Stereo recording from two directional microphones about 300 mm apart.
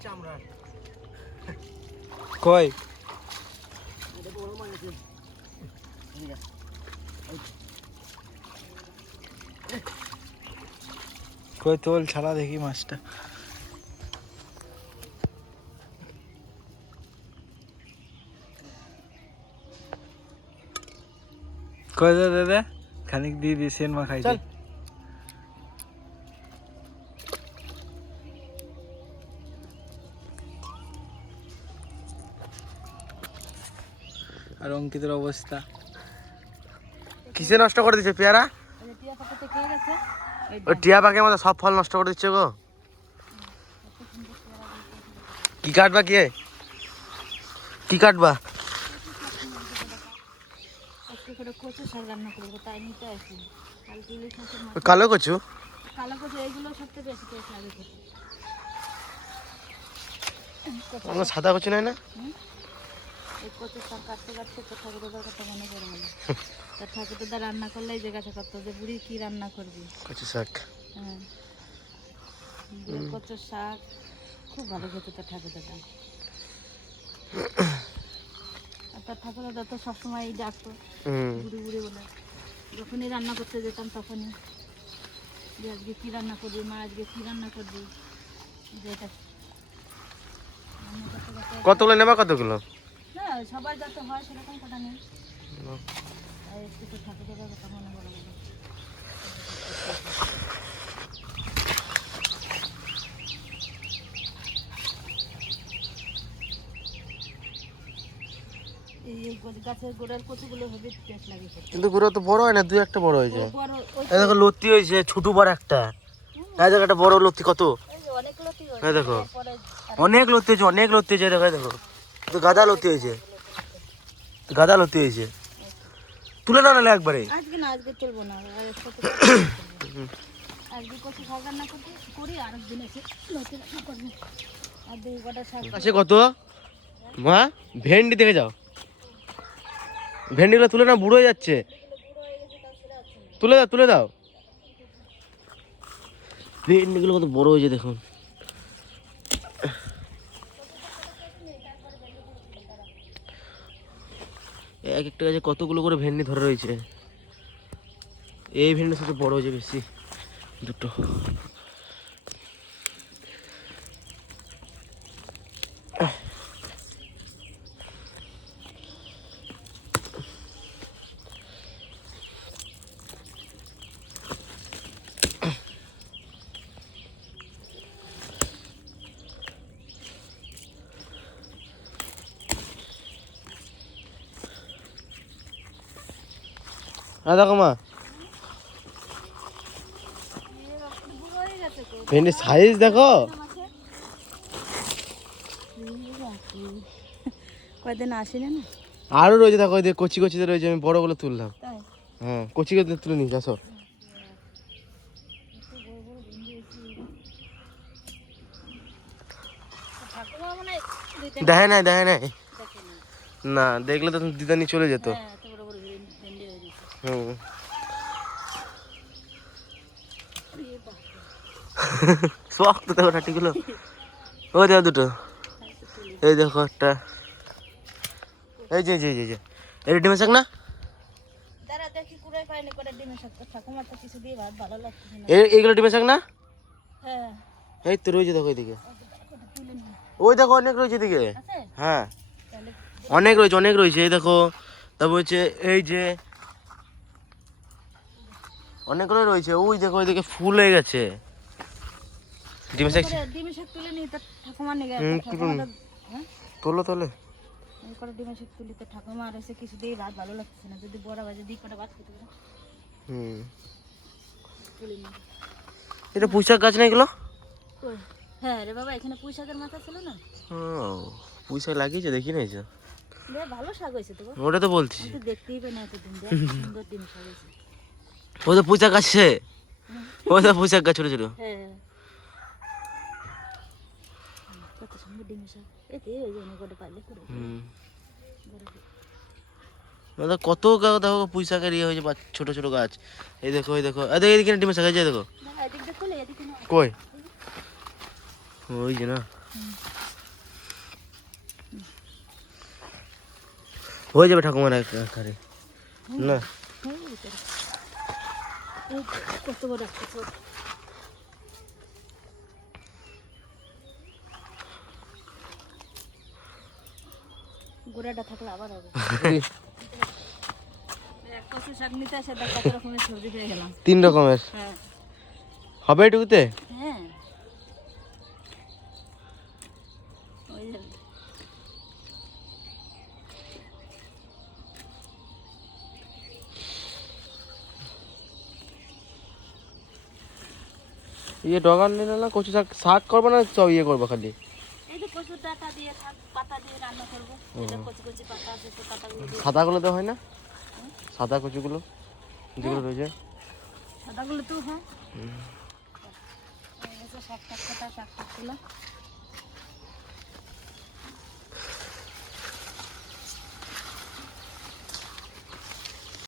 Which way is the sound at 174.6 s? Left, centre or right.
Centre.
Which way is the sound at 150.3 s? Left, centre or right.
Centre.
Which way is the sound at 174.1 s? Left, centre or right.
Centre.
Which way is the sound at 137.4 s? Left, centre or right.
Centre.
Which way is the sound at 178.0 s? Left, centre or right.
Centre.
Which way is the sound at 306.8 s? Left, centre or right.
Centre.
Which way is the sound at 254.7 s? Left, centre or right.
Centre.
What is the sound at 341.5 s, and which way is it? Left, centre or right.
Speech, centre.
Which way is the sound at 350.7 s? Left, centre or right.
Centre.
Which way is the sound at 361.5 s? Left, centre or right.
Centre.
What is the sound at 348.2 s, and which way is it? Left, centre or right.
Speech, centre.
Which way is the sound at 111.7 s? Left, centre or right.
Centre.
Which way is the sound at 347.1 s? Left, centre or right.
Centre.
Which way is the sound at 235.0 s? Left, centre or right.
Centre.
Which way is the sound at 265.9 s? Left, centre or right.
Centre.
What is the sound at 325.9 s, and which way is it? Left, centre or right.
Speech, centre.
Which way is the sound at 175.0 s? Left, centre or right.
Centre.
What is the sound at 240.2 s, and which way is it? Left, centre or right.
Speech, centre.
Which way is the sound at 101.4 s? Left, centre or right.
Right.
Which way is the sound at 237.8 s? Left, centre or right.
Centre.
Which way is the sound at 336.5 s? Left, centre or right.
Centre.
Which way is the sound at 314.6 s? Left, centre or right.
Centre.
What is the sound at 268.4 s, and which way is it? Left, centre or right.
Speech, centre.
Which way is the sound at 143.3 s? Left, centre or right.
Centre.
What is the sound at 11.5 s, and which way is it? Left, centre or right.
Speech, centre.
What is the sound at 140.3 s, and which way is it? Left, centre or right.
Speech, centre.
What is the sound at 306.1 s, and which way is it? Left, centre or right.
Speech, right.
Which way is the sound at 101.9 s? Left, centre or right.
Right.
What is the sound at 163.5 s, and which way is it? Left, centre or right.
Horse, centre.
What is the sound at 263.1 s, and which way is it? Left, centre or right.
Speech, centre.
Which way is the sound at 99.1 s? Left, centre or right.
Centre.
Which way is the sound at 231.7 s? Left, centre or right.
Right.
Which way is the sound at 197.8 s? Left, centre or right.
Centre.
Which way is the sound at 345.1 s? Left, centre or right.
Centre.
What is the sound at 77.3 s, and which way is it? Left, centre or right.
Speech, centre.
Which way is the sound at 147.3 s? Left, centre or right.
Left.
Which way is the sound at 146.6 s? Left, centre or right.
Centre.